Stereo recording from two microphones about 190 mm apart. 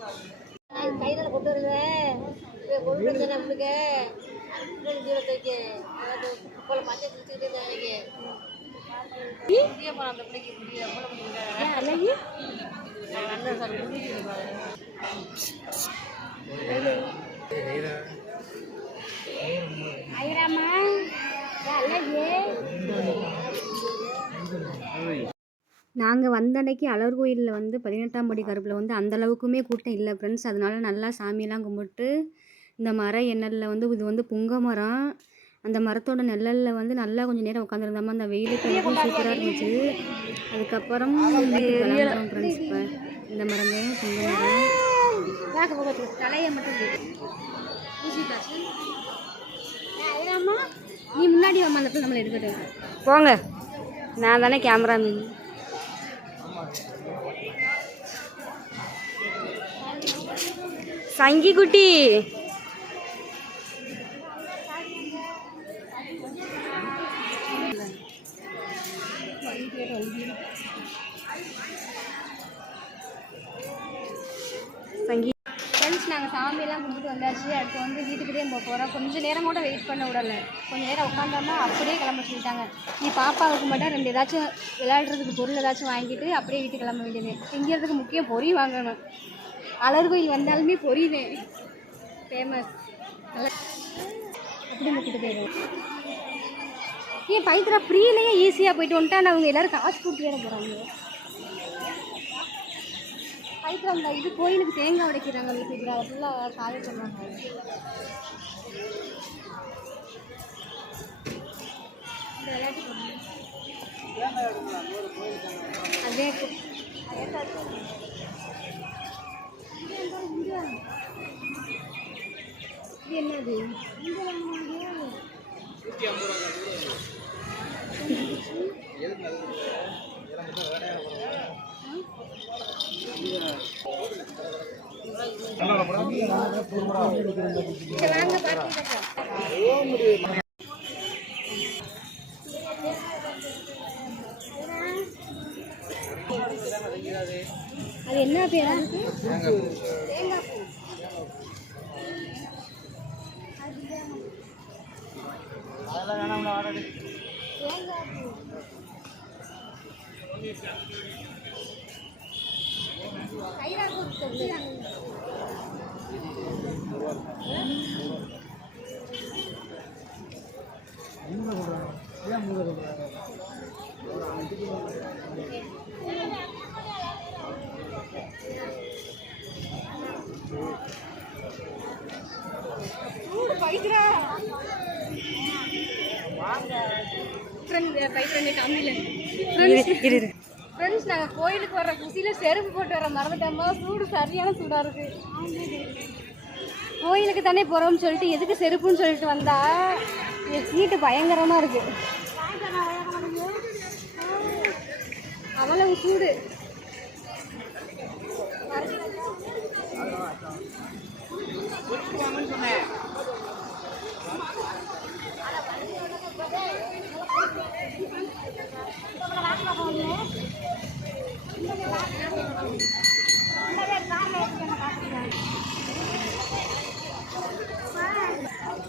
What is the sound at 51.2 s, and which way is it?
A woman's voice, 60° left (ahead or behind).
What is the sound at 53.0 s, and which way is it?
A woman's voice, 10° right (ahead or behind).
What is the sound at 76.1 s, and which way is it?
Speech, centre (ahead or behind).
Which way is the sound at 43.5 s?
35° right (ahead or behind).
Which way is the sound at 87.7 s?
10° left (ahead or behind).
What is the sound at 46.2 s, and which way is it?
Speech, 55° right (ahead or behind).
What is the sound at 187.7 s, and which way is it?
A woman's voice, 65° left (ahead or behind).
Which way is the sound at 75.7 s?
20° left (ahead or behind).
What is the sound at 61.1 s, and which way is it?
A woman's voice, 10° right (ahead or behind).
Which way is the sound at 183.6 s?
40° right (ahead or behind).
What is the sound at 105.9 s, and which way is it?
Speech, 25° left (ahead or behind).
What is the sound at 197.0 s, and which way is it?
A woman's voice, centre (ahead or behind).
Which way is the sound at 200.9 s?
10° right (ahead or behind).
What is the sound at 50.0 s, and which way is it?
A child's voice, 25° left (ahead or behind).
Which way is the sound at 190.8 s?
Centre (ahead or behind).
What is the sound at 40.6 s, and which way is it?
A woman's voice, 10° right (ahead or behind).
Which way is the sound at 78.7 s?
Centre (ahead or behind).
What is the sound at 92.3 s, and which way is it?
Speech, 55° left (ahead or behind).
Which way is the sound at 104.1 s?
45° left (ahead or behind).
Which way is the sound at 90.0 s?
25° left (ahead or behind).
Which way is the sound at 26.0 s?
20° right (ahead or behind).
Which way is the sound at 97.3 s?
20° left (ahead or behind).